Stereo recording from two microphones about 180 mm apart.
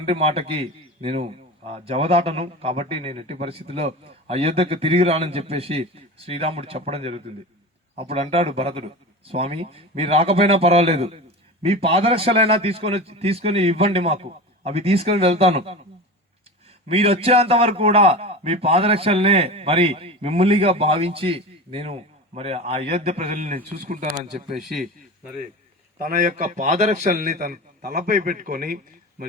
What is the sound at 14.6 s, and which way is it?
A man's voice, 35° right (ahead or behind).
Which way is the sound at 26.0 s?
50° right (ahead or behind).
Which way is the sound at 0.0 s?
30° right (ahead or behind).